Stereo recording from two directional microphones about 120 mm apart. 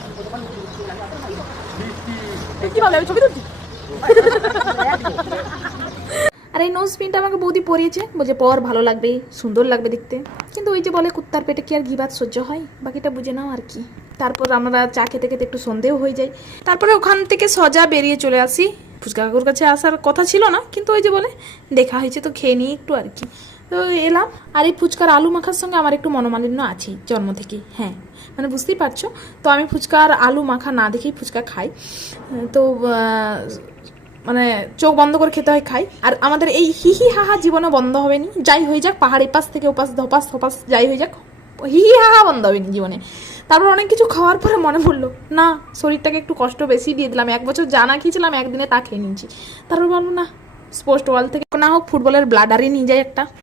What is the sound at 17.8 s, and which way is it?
A woman's voice, 25° right (ahead or behind).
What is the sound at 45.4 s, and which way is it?
A woman's voice, 30° right (ahead or behind).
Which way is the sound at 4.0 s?
25° left (ahead or behind).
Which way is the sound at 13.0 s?
20° right (ahead or behind).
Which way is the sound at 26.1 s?
20° right (ahead or behind).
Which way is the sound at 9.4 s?
25° right (ahead or behind).